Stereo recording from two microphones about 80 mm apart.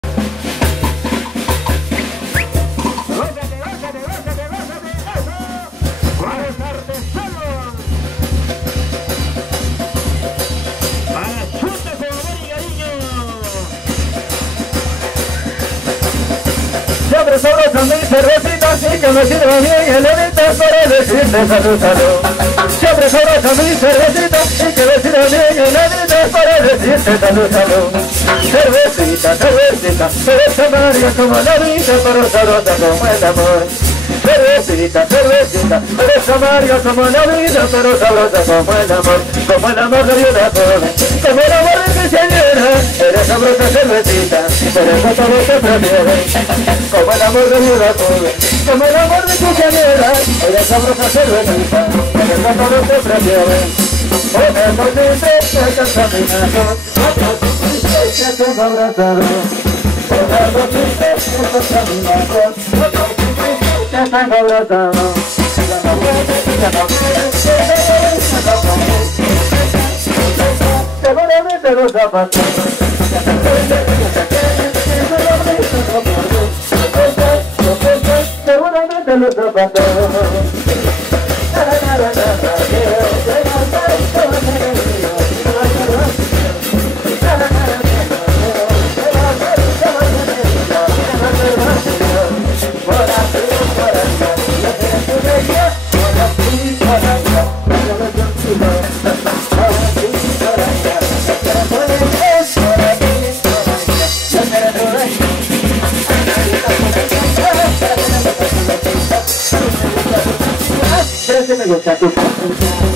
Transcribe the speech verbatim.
Sabrosa mi cervecita, sí que me sirva bien el evento para decirle salud, salud. Siempre sabrosa mi cervecita, sí que me sirva bien el evento para decirle salud, salud. Cervecita, cervecita, cerveza María como la vida, pero sabrosa como el amor. Cervecita, cervecita, cerveza María como la vida, pero sabrosa como el amor. Como el amor de una joven, como el amor de quinceañera. Eres sabrosa cervecita, eres a todos que prefieren. Como el amor de una joven, como el amor de quinceañera. Eres sabrosa cervecita, eres a todos que prefieren. Una noche estás caminando, otra noche estás abrazado. Una noche estás caminando, otra noche estás abrazado. Ya no puedes, ya no puedes, ya no puedes. Seguramente los zapatos, ya te puedes, ya te quieres, seguramente no puedes. No puedes, seguramente los zapatos. Me gusta tu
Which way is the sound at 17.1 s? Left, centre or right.
Centre.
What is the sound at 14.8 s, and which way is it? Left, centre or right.
Music, centre.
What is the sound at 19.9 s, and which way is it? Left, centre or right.
Music, left.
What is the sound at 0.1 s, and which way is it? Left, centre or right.
Music, centre.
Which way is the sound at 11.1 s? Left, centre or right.
Centre.